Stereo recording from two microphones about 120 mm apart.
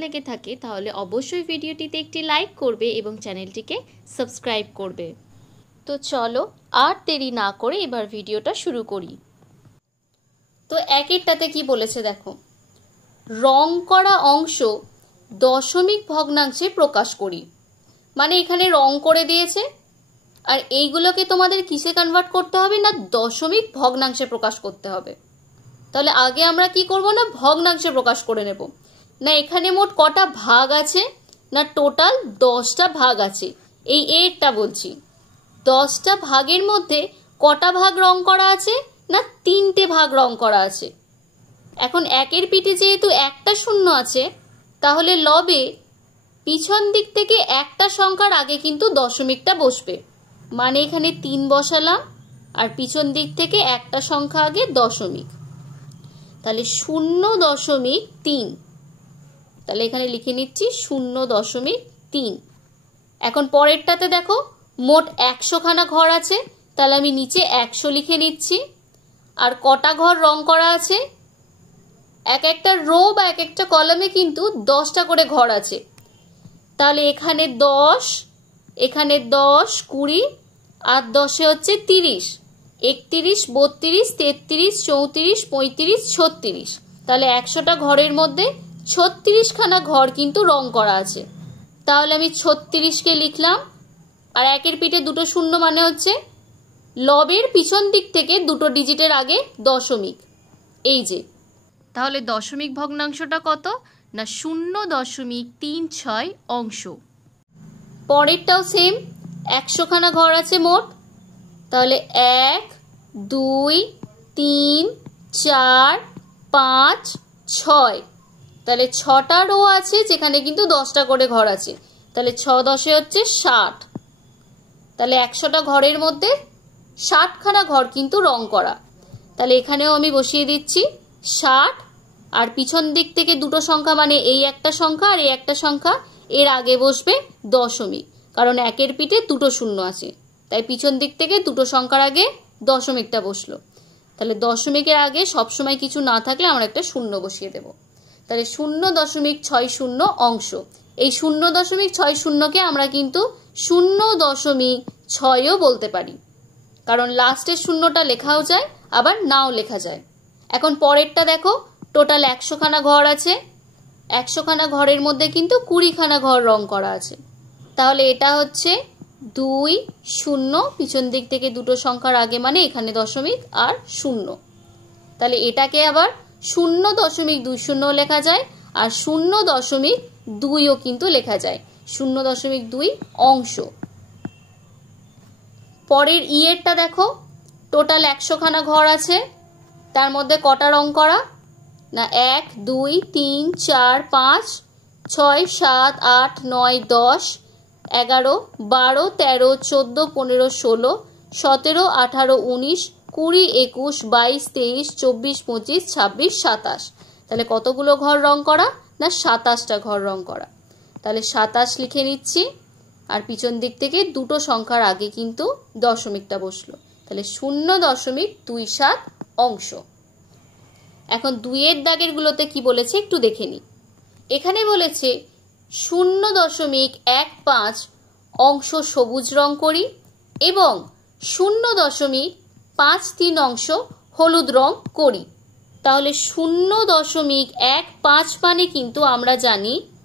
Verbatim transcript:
লেগে থাকে তাহলে অবশ্যই ভিডিওটিতে একটি লাইক করবে এবং চ্যানেলটিকে সাবস্ক্রাইব করবে। তো চলো আর দেরি না করে এবার ভিডিওটা শুরু করি। তো একেরটাতে কি বলেছে দেখো, রং করা অংশ দশমিক ভগ্নাংশে প্রকাশ করি। মানে এখানে রং করে দিয়েছে আর এইগুলোকে তোমাদের কিসে কনভার্ট করতে হবে না দশমিক ভগ্নাংশে প্রকাশ করতে হবে। তাহলে আগে আমরা কি করব না ভগ্নাংশে প্রকাশ করে নেব। না এখানে মোট কটা ভাগ আছে না টোটাল দশটা ভাগ আছে। এই একটা বলছি দশটা ভাগের মধ্যে কটা ভাগ রং করা আছে না তিনটে ভাগ রং করা আছে। এখন একের পিঠে যেহেতু একটা শূন্য আছে তাহলে লবে পিছন দিক থেকে একটা সংখ্যার আগে কিন্তু দশমিকটা বসবে। মানে এখানে তিন বসালাম আর পিছন দিক থেকে একটা সংখ্যা আগে দশমিক, তাহলে শূন্য দশমিক তিন। তাহলে এখানে লিখে নিচ্ছি শূন্য দশমিক তিন। এখন পরেরটাতে দেখো মোট একশো খানা ঘর আছে, তাহলে আমি নিচে একশো লিখে নিচ্ছি। আর কটা ঘর রং করা আছে, এক একটা রো বা এক একটা কলামে কিন্তু দশটা করে ঘর আছে। তাহলে এখানে দশ, এখানে দশ, কুড়ি আর দশে হচ্ছে তিরিশ, একত্রিশ, বত্রিশ, তেত্রিশ, চৌত্রিশ, পঁয়ত্রিশ, ছত্রিশ। তাহলে একশোটা ঘরের মধ্যে ছত্রিশ খানা ঘর কিন্তু রং করা আছে। তাহলে আমি ছত্রিশকে লিখলাম। আর একের পিঠে দুটো শূন্য মানে হচ্ছে লবের পিছন দিক থেকে দুটো ডিজিটের আগে দশমিক, এই যে। তাহলে দশমিক ভগ্নাংশটা কত না শূন্য দশমিক তিন ছয় অংশ। পরেরটাও সেম, একশো খানা ঘর আছে মোট। তাহলে এক, দুই, তিন, চার, পাঁচ, ছয়। তাহলে ছটা রো আছে যেখানে কিন্তু দশটা করে ঘর আছে। তাহলে ছ দশে হচ্ছে ষাট। তাহলে একশোটা ঘরের মধ্যে ষাটখানা ঘর কিন্তু রং করা। তাহলে এখানেও আমি বসিয়ে দিচ্ছি ষাট আর পিছন দিক থেকে দুটো সংখ্যা মানে এই একটা সংখ্যা আর এই একটা সংখ্যা, এর আগে বসবে দশমিক, কারণ একের পিঠে দুটো শূন্য আছে তাই পিছন দিক থেকে দুটো সংখ্যার আগে দশমিকটা বসলো। তাহলে দশমিকের আগে সবসময় কিছু না থাকলে আমরা একটা শূন্য বসিয়ে দেব। তাহলে শূন্য দশমিক ছয় শূন্য অংশ। এই শূন্য দশমিক ছয় শূন্যকে আমরা কিন্তু শূন্য দশমিক ছয়ও বলতে পারি, কারণ লাস্টের শূন্যটা লেখাও যায় আবার নাও লেখা যায়। এখন পরেরটা দেখো, টোটাল একশো খানা ঘর আছে। একশো খানা ঘরের মধ্যে কিন্তু কুড়ি খানা ঘর রং করা আছে। তাহলে এটা হচ্ছে দুই শূন্য, পিছন দিক থেকে দুটো সংখ্যার আগে মানে এখানে দশমিক আর শূন্য। তাহলে এটাকে আবার শূন্য দশমিক দুই শূন্য লেখা যায় আর শূন্য দশমিক দুইও কিন্তু লেখা যায়, শূন্য দশমিক দুই অংশ। পরের ইয়েরটা দেখো, টোটাল একশো খানা ঘর আছে, তার মধ্যে কটা রং করা না এক, দুই, তিন, চার, পাঁচ, ছয়, সাত, আট, নয়, দশ, এগারো, বারো, তেরো, চোদ্দ, পনেরো, ষোলো, সতেরো, আঠারো, উনিশ, কুড়ি, একুশ, বাইশ, তেইশ, চব্বিশ, পঁচিশ, ছাব্বিশ, সাতাশ। তাহলে কতগুলো ঘর রং করা না সাতাশটা ঘর রং করা। তাহলে সাতাশ লিখে নিচ্ছি আর পিছন দিক থেকে দুটো সংখ্যার আগে কিন্তু দশমিকটা বসলো। তাহলে শূন্য দশমিক দুই সাত অংশ। এখন দুইয়ের দাগের গুলোতে কি বলেছে একটু দেখে নি। এখানে বলেছে শূন্য দশমিক এক পাঁচ অংশ সবুজ রং করি এবং শূন্য দশমিক পাঁচ তিন অংশ হলুদ রং করি। তাহলে শূন্য দশমিক এক পাঁচ মানে কিন্তু আমরা জানি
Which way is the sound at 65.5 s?
45° left (ahead or behind).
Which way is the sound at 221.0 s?
35° left (ahead or behind).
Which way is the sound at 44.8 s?
40° left (ahead or behind).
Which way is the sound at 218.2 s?
30° left (ahead or behind).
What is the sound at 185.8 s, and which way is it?
A woman's voice, 30° left (ahead or behind).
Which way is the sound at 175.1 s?
35° left (ahead or behind).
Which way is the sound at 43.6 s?
40° left (ahead or behind).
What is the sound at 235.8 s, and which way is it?
A woman's voice, 50° left (ahead or behind).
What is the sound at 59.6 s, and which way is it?
A child's voice, 45° left (ahead or behind).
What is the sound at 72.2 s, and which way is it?
A woman's voice, 40° left (ahead or behind).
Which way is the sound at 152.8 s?
35° left (ahead or behind).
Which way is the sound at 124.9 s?
40° left (ahead or behind).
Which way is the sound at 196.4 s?
35° left (ahead or behind).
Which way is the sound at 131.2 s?
40° left (ahead or behind).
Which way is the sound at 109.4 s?
40° left (ahead or behind).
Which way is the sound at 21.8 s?
40° left (ahead or behind).